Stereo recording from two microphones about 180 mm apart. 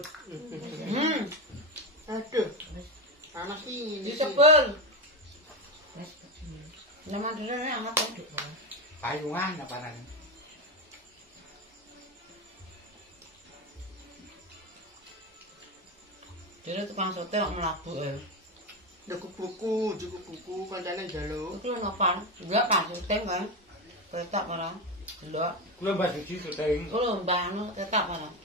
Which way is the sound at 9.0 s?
10° left (ahead or behind).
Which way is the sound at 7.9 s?
10° right (ahead or behind).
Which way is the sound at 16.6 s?
40° right (ahead or behind).